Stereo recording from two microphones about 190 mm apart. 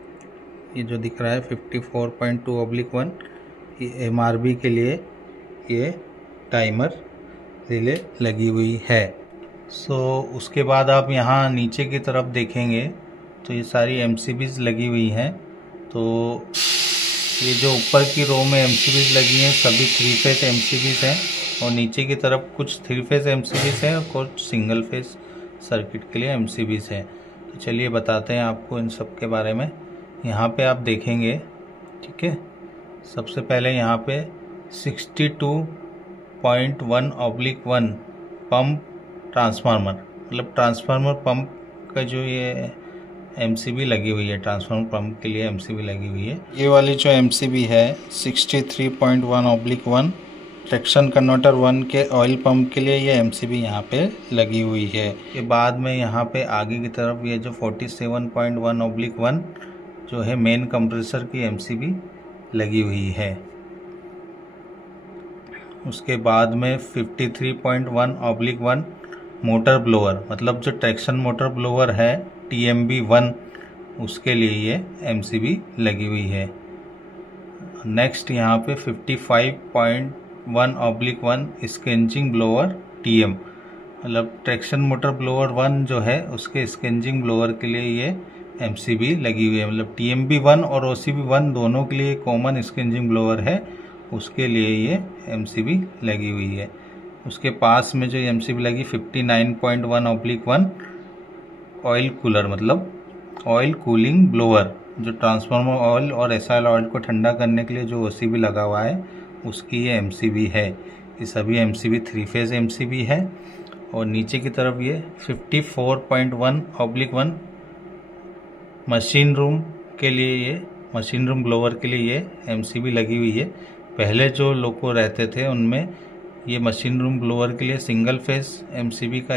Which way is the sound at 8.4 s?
15° right (ahead or behind).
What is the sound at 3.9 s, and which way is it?
Speech, centre (ahead or behind).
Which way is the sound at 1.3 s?
Centre (ahead or behind).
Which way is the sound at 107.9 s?
10° left (ahead or behind).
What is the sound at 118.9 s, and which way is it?
Speech, 10° left (ahead or behind).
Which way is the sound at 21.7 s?
10° left (ahead or behind).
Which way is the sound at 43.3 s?
5° left (ahead or behind).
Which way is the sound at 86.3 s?
5° left (ahead or behind).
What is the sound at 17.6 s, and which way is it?
Speech, 10° left (ahead or behind).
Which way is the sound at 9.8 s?
5° left (ahead or behind).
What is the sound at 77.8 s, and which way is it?
A man's voice, 5° left (ahead or behind).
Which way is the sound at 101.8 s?
5° left (ahead or behind).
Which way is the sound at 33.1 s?
Centre (ahead or behind).